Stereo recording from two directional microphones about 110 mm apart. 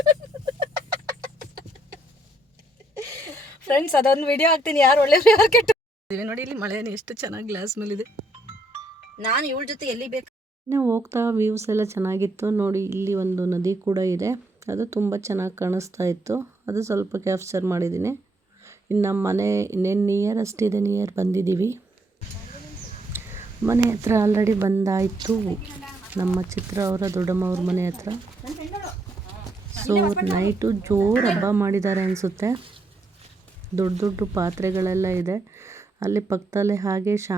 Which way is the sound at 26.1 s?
25° right (ahead or behind).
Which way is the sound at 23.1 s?
20° right (ahead or behind).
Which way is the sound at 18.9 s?
20° right (ahead or behind).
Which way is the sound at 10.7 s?
25° right (ahead or behind).